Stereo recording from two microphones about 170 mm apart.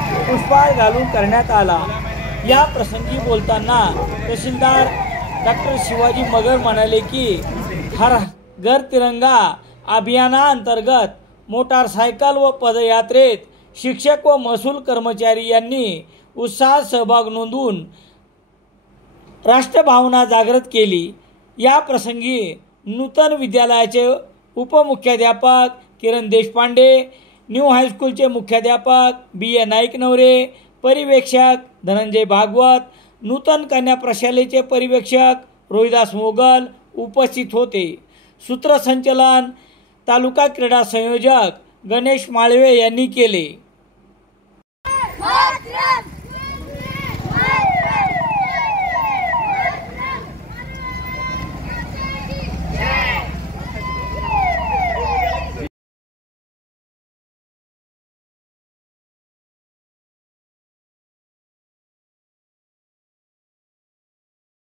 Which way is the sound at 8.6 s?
25° left (ahead or behind).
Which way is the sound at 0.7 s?
15° left (ahead or behind).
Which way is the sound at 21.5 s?
30° left (ahead or behind).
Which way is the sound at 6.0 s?
25° left (ahead or behind).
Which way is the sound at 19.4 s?
25° left (ahead or behind).